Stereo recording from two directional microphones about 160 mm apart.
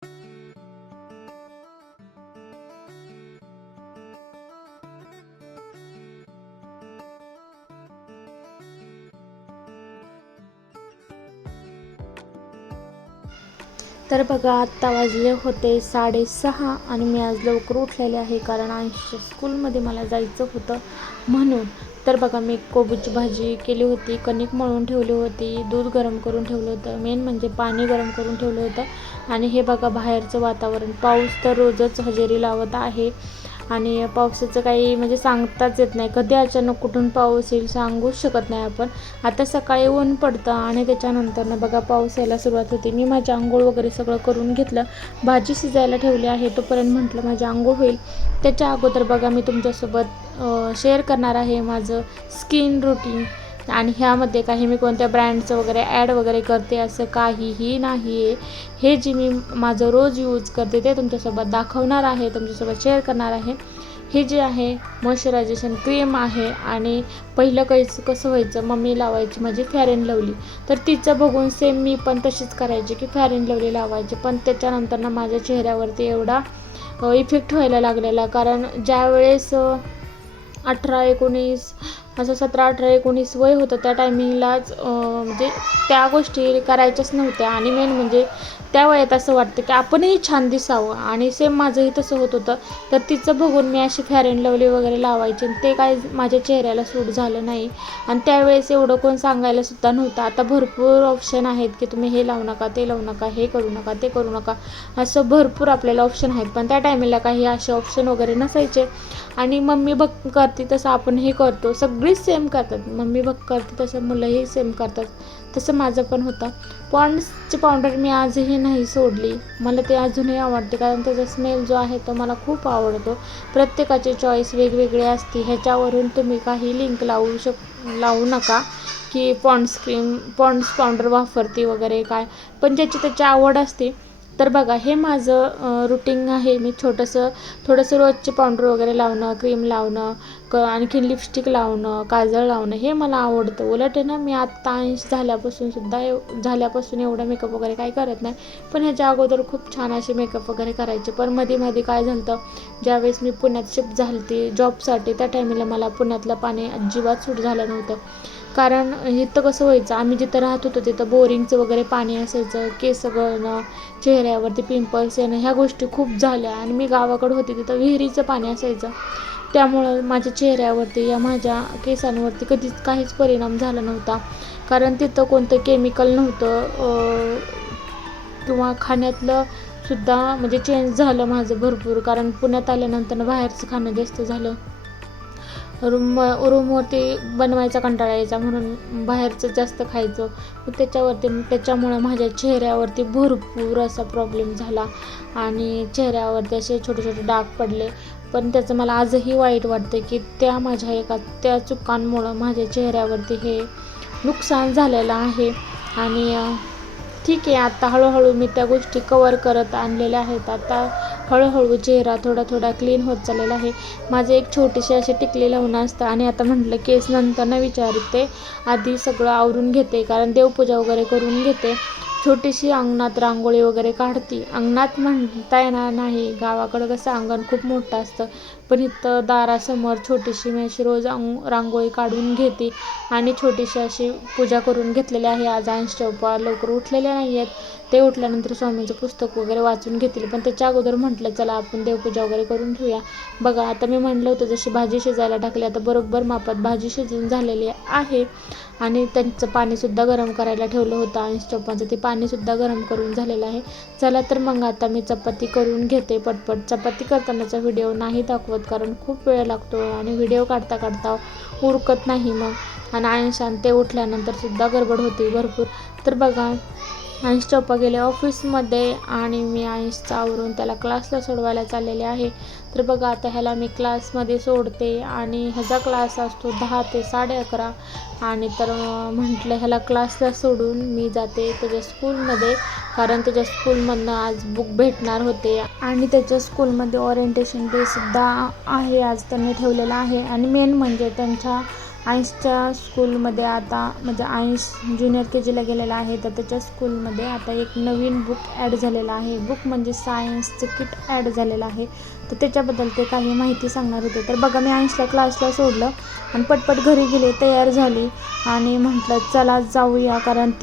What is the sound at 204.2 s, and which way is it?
Speech, 15° right (ahead or behind).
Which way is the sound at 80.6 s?
Centre (ahead or behind).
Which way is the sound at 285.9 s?
20° left (ahead or behind).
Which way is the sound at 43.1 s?
10° left (ahead or behind).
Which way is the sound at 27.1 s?
5° left (ahead or behind).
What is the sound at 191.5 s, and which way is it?
Speech, centre (ahead or behind).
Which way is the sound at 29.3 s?
5° left (ahead or behind).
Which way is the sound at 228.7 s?
5° right (ahead or behind).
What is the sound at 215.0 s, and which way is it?
A woman's voice, 5° right (ahead or behind).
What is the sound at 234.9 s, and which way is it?
A woman's voice, centre (ahead or behind).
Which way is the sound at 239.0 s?
Centre (ahead or behind).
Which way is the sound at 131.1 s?
5° right (ahead or behind).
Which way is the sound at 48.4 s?
5° left (ahead or behind).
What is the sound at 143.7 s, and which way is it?
A woman's voice, centre (ahead or behind).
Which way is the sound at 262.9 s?
5° left (ahead or behind).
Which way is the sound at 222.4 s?
5° right (ahead or behind).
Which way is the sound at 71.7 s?
10° right (ahead or behind).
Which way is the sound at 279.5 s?
Centre (ahead or behind).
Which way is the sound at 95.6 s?
5° right (ahead or behind).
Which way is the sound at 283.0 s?
Centre (ahead or behind).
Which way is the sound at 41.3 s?
20° left (ahead or behind).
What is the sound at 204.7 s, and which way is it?
Speech, centre (ahead or behind).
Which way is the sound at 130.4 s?
5° right (ahead or behind).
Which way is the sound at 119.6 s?
Centre (ahead or behind).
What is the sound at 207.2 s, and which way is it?
Speech, centre (ahead or behind).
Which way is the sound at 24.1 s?
5° left (ahead or behind).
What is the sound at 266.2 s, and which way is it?
Speech, centre (ahead or behind).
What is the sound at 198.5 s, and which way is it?
Speech, centre (ahead or behind).